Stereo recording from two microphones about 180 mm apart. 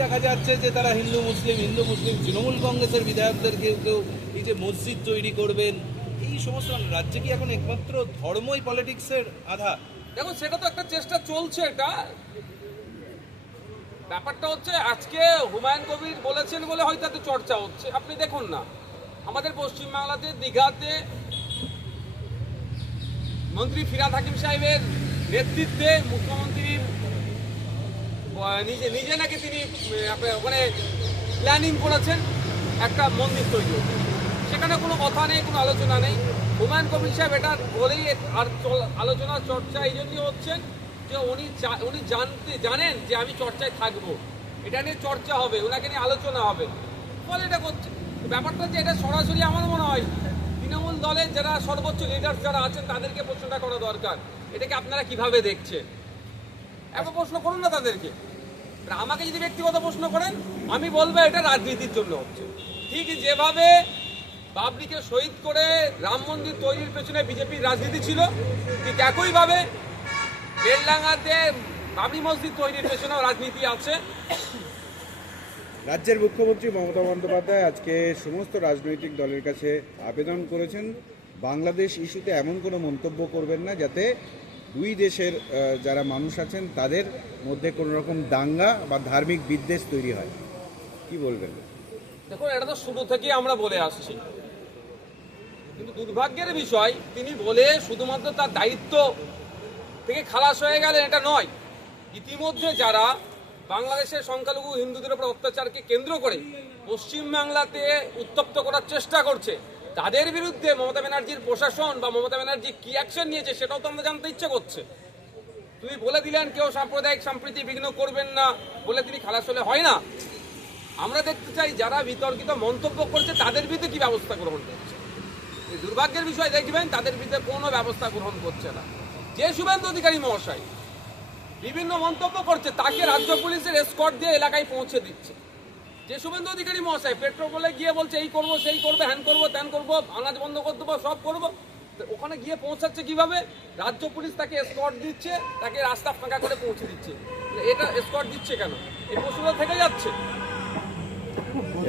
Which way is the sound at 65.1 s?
Centre (ahead or behind).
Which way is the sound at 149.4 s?
5° right (ahead or behind).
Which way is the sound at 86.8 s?
50° left (ahead or behind).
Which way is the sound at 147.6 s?
5° right (ahead or behind).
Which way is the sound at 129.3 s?
Centre (ahead or behind).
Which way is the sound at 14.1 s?
5° right (ahead or behind).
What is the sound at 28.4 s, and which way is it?
Speech, centre (ahead or behind).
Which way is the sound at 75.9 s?
45° left (ahead or behind).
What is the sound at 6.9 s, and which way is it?
Speech, 40° right (ahead or behind).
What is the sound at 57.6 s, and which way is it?
A man's voice, centre (ahead or behind).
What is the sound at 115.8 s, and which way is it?
A man's voice, 5° right (ahead or behind).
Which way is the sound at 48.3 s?
Centre (ahead or behind).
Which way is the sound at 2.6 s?
35° right (ahead or behind).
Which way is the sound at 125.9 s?
Centre (ahead or behind).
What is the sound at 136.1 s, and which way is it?
A man's voice, 5° right (ahead or behind).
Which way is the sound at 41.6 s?
Centre (ahead or behind).